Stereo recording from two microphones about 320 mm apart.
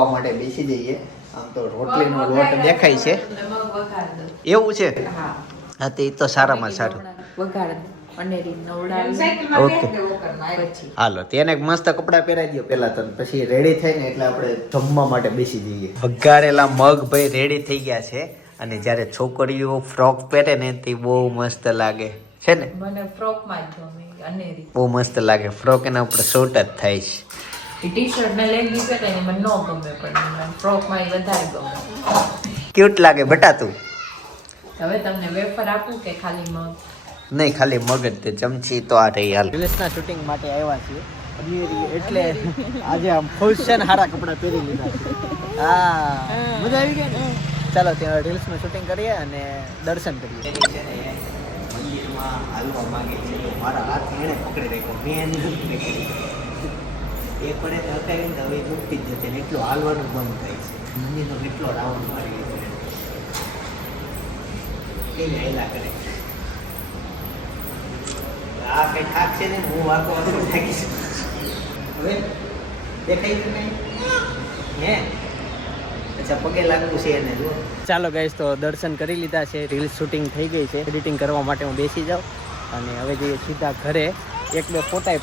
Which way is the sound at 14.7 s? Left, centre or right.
Centre.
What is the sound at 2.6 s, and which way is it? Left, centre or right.
Speech, left.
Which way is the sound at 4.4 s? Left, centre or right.
Centre.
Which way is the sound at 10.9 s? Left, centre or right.
Centre.